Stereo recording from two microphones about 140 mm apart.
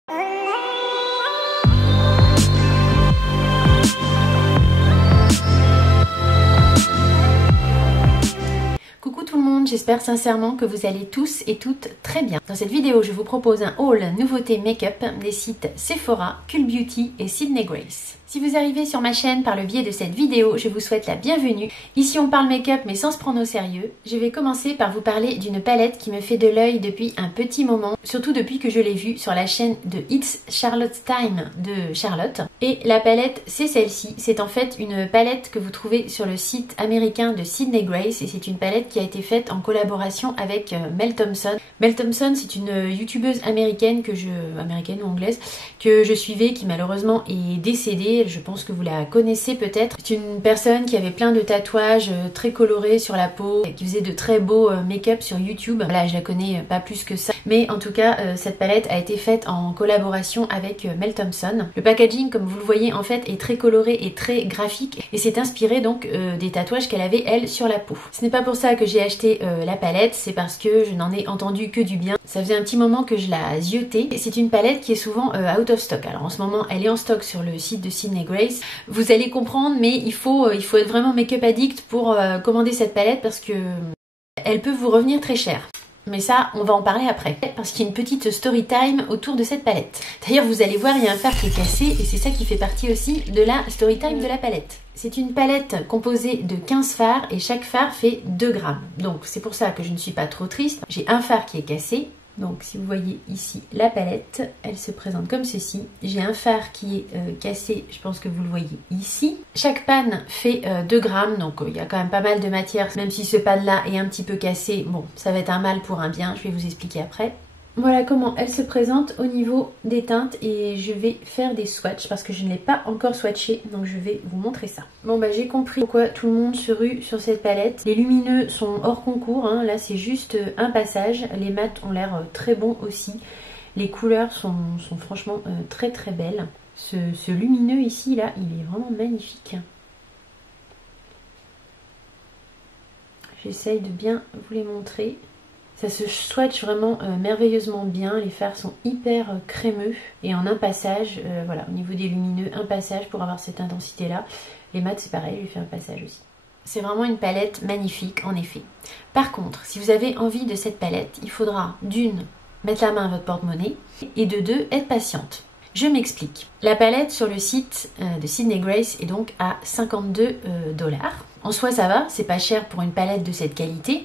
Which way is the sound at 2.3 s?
Centre (ahead or behind).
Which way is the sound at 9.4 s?
5° right (ahead or behind).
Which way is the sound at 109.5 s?
10° left (ahead or behind).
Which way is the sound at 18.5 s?
5° right (ahead or behind).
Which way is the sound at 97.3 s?
Centre (ahead or behind).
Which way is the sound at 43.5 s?
5° right (ahead or behind).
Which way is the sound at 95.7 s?
5° right (ahead or behind).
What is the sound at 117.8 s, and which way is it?
Speech, 15° right (ahead or behind).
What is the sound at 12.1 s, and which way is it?
A woman's voice, 5° right (ahead or behind).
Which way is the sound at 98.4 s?
10° left (ahead or behind).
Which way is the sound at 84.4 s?
Centre (ahead or behind).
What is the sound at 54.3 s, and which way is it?
Speech, 5° right (ahead or behind).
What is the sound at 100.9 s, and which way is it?
Speech, centre (ahead or behind).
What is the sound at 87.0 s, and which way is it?
Speech, centre (ahead or behind).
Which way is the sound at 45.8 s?
5° right (ahead or behind).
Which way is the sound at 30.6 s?
5° right (ahead or behind).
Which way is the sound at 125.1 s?
15° right (ahead or behind).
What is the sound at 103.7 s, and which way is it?
Speech, 15° left (ahead or behind).